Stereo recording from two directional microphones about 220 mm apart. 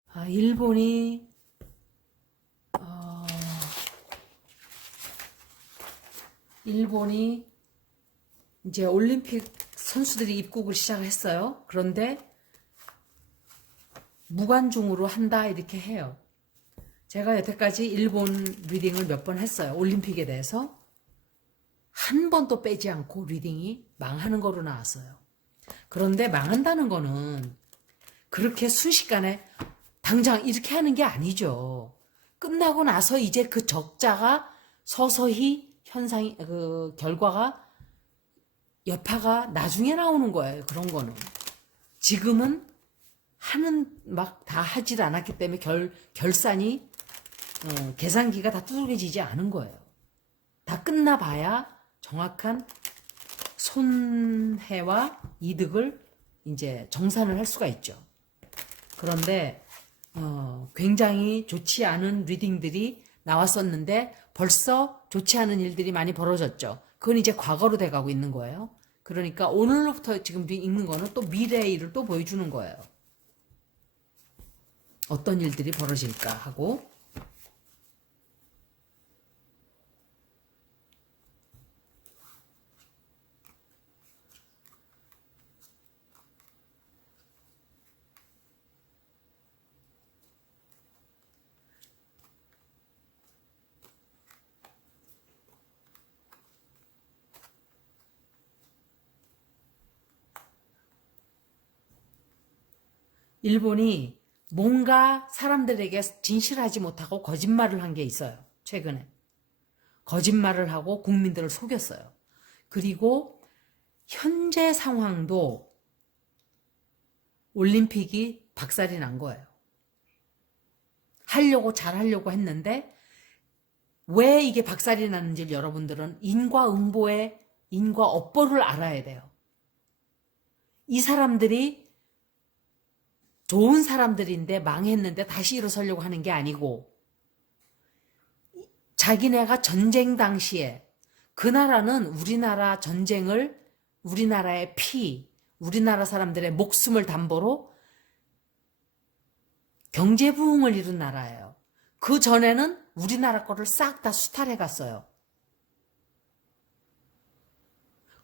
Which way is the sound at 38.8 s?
40° right (ahead or behind).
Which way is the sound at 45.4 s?
35° right (ahead or behind).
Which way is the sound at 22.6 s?
45° right (ahead or behind).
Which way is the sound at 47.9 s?
35° right (ahead or behind).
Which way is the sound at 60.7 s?
35° right (ahead or behind).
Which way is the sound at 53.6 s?
40° right (ahead or behind).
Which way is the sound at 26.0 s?
40° right (ahead or behind).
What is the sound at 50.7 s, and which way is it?
Speech, 35° right (ahead or behind).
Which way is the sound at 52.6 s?
10° right (ahead or behind).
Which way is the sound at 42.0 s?
40° right (ahead or behind).